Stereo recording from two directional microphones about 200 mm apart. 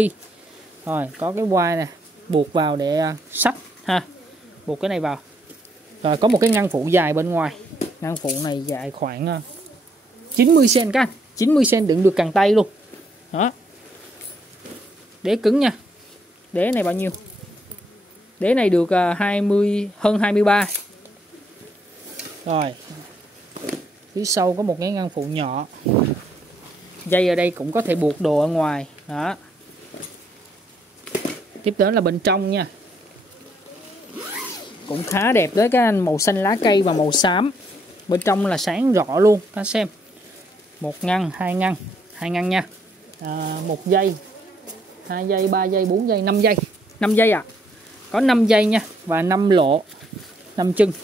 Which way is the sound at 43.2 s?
45° right (ahead or behind).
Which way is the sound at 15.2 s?
Centre (ahead or behind).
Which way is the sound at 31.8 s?
50° right (ahead or behind).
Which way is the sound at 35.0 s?
15° left (ahead or behind).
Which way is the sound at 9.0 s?
50° right (ahead or behind).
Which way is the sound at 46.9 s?
5° left (ahead or behind).